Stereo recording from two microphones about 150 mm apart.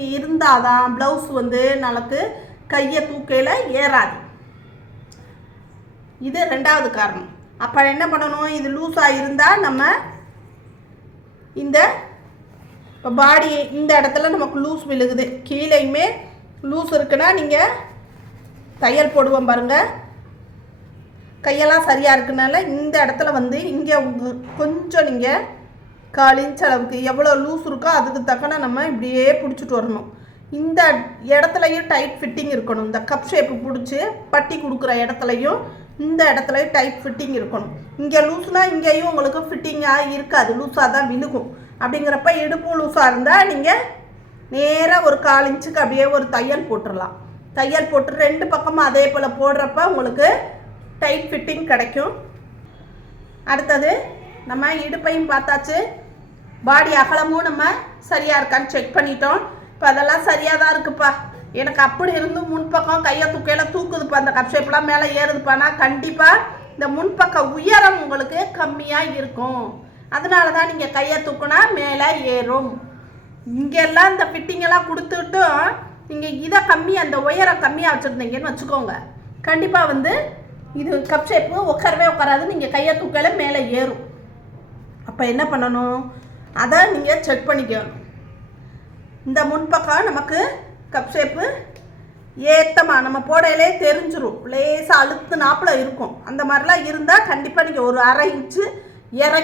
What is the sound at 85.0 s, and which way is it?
A woman's voice, 20° left (ahead or behind).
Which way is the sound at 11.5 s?
30° left (ahead or behind).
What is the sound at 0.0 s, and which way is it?
A woman's voice, 20° left (ahead or behind).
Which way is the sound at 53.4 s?
15° left (ahead or behind).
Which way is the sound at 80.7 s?
15° left (ahead or behind).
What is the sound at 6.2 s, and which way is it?
A woman's voice, 20° left (ahead or behind).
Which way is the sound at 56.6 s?
20° left (ahead or behind).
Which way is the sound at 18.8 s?
30° left (ahead or behind).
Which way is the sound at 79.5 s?
10° left (ahead or behind).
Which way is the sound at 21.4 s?
30° left (ahead or behind).